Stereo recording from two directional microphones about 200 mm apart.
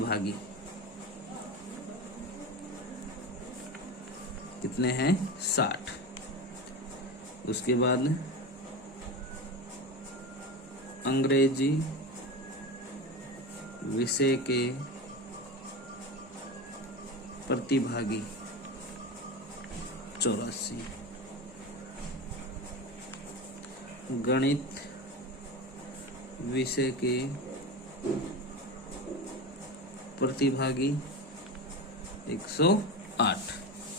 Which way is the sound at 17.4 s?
55° left (ahead or behind).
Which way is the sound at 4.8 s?
55° left (ahead or behind).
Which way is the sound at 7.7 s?
55° left (ahead or behind).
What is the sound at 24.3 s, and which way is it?
Speech, 55° left (ahead or behind).